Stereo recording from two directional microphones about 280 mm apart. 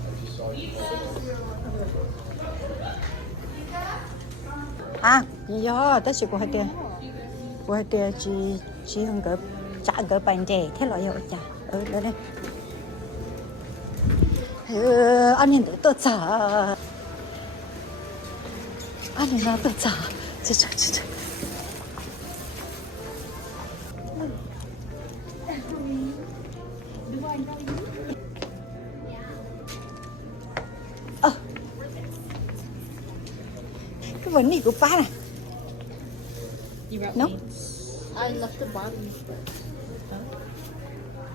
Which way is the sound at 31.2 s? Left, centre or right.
Left.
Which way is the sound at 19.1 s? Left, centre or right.
Centre.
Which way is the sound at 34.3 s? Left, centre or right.
Left.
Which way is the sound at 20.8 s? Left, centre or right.
Centre.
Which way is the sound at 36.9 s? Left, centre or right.
Right.